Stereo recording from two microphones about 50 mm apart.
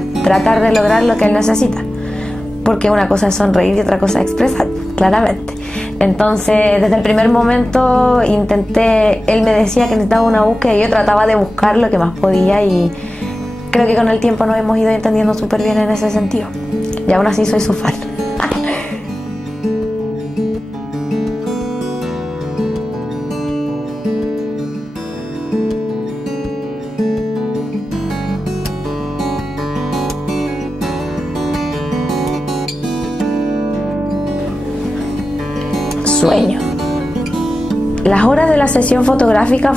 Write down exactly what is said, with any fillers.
tratar de lograr lo que él necesita, porque una cosa es sonreír y otra cosa es expresar, claramente. Entonces, desde el primer momento intenté, él me decía que necesitaba una búsqueda y yo trataba de buscar lo que más podía, y creo que con el tiempo nos hemos ido entendiendo súper bien en ese sentido, y aún así soy su fan. Sueño. Las horas de la sesión fotográfica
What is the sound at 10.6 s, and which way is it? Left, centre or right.
A woman's voice, centre.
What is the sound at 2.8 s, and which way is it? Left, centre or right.
Speech, centre.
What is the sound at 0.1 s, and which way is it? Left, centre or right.
Speech, centre.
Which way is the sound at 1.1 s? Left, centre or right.
Centre.